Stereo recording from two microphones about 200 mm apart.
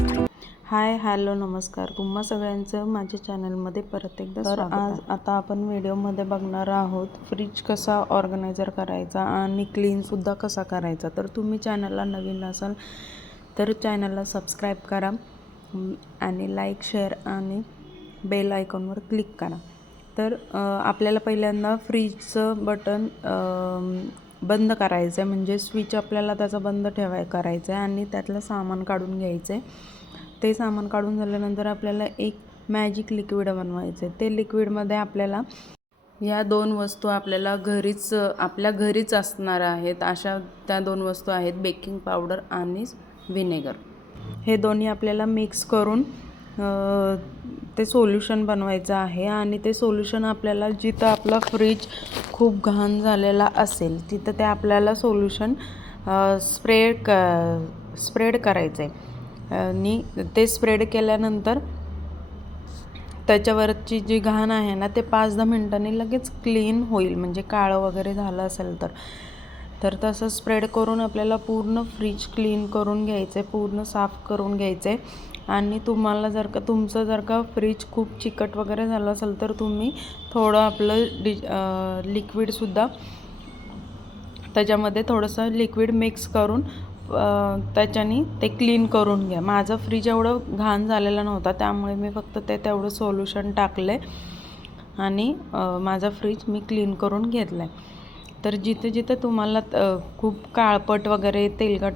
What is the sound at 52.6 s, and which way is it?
A woman's voice, 30° left (ahead or behind).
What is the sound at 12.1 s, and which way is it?
A man's voice, 5° right (ahead or behind).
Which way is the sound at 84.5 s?
5° left (ahead or behind).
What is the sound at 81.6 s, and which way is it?
Speech, centre (ahead or behind).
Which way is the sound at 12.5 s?
5° left (ahead or behind).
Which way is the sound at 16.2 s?
10° left (ahead or behind).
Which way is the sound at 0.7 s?
10° left (ahead or behind).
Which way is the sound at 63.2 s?
Centre (ahead or behind).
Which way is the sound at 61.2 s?
5° right (ahead or behind).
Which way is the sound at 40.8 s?
15° left (ahead or behind).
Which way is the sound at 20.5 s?
10° left (ahead or behind).